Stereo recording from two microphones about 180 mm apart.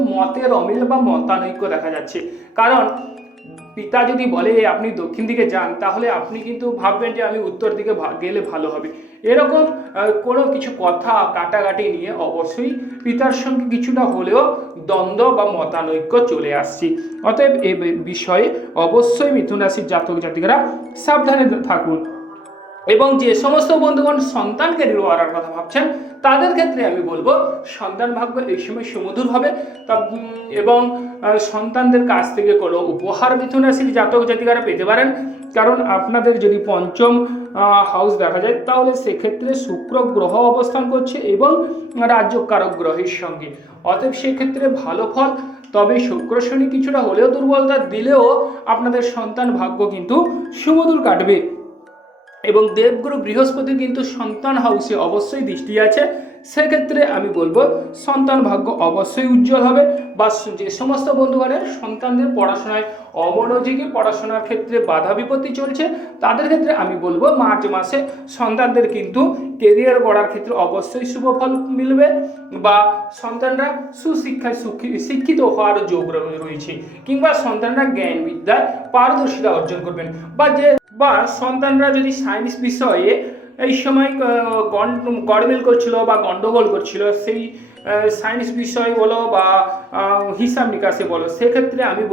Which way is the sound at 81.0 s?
15° right (ahead or behind).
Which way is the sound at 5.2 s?
15° left (ahead or behind).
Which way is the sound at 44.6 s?
25° left (ahead or behind).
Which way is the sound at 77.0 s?
5° right (ahead or behind).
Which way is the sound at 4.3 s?
Centre (ahead or behind).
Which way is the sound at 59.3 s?
30° left (ahead or behind).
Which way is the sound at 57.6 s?
25° left (ahead or behind).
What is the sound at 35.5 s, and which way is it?
A man's voice, 20° left (ahead or behind).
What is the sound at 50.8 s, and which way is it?
Speech, 25° left (ahead or behind).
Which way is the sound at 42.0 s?
5° left (ahead or behind).